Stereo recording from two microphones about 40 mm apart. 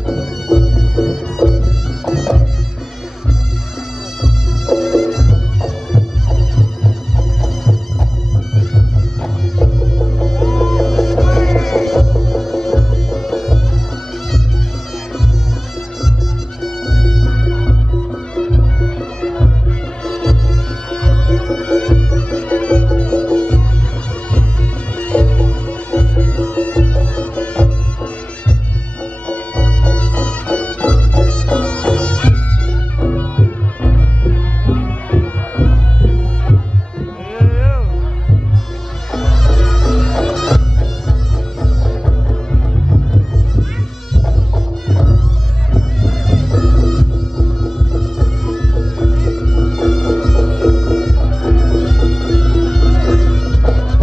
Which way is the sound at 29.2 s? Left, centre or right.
Left.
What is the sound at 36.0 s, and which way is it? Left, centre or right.
Music, left.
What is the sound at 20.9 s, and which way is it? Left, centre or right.
Music, left.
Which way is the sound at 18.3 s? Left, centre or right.
Left.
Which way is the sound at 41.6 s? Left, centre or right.
Centre.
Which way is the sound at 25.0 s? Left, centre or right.
Left.